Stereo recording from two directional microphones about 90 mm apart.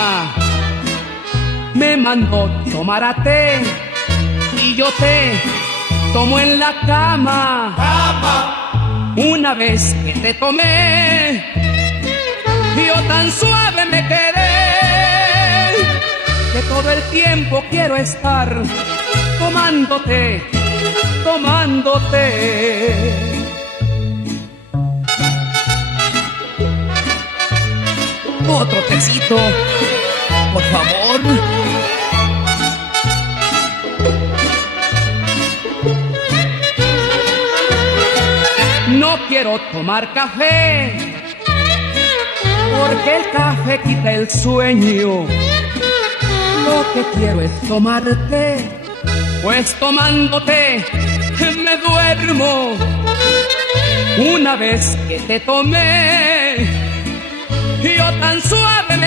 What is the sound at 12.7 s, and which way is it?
Music, 25° left (ahead or behind).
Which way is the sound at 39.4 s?
25° left (ahead or behind).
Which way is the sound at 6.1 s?
25° left (ahead or behind).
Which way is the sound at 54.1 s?
25° left (ahead or behind).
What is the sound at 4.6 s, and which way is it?
Music, 25° left (ahead or behind).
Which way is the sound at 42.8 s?
25° left (ahead or behind).